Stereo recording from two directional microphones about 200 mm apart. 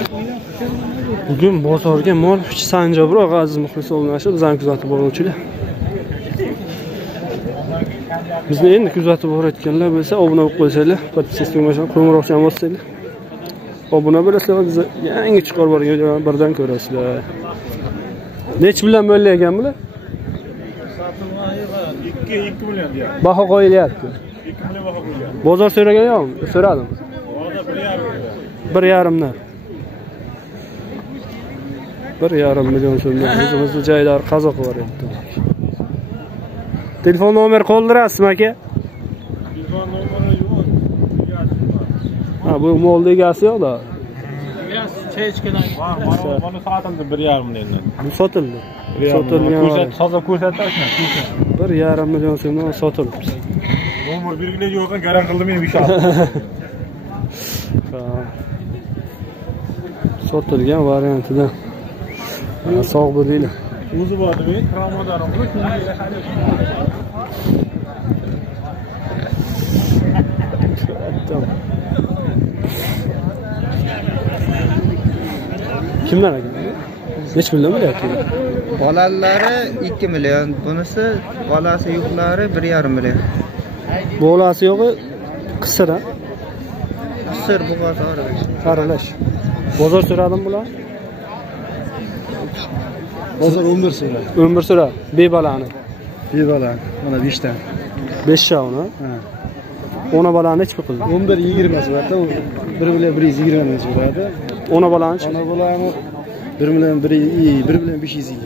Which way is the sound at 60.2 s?
10° right (ahead or behind).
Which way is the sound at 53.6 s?
55° right (ahead or behind).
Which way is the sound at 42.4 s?
5° right (ahead or behind).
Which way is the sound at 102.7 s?
30° left (ahead or behind).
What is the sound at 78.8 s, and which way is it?
Speech, 60° right (ahead or behind).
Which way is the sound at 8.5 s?
5° right (ahead or behind).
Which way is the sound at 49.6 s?
30° left (ahead or behind).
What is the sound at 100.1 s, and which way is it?
Speech, 15° right (ahead or behind).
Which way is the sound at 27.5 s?
40° left (ahead or behind).